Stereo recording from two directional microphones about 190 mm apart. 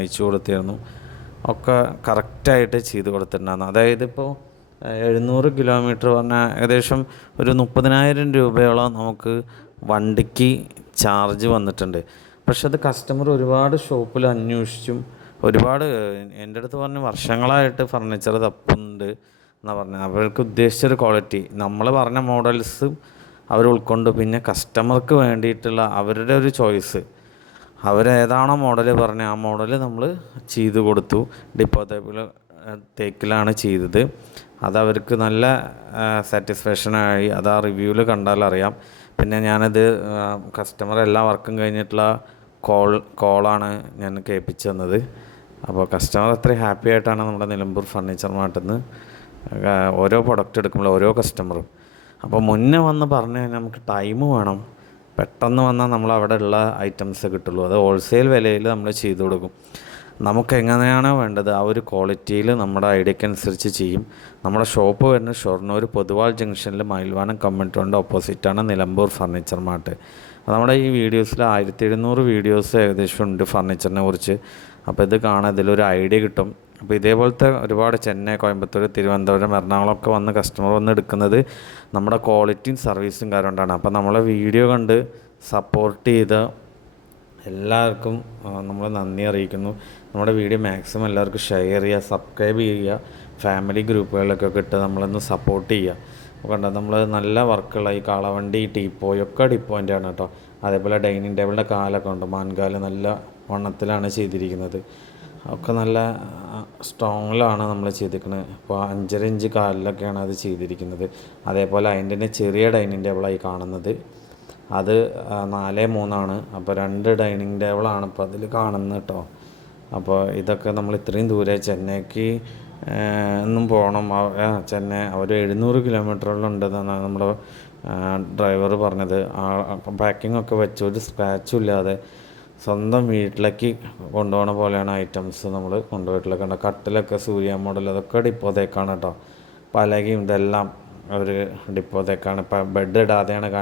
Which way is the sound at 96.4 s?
40° left (ahead or behind).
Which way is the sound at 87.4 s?
40° left (ahead or behind).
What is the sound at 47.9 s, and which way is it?
Speech, 45° left (ahead or behind).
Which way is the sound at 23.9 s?
50° left (ahead or behind).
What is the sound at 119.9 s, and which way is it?
Speech, 35° left (ahead or behind).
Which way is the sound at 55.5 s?
45° left (ahead or behind).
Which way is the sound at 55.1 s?
55° left (ahead or behind).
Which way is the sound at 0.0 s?
50° left (ahead or behind).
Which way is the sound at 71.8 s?
45° left (ahead or behind).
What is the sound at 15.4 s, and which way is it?
Speech, 55° left (ahead or behind).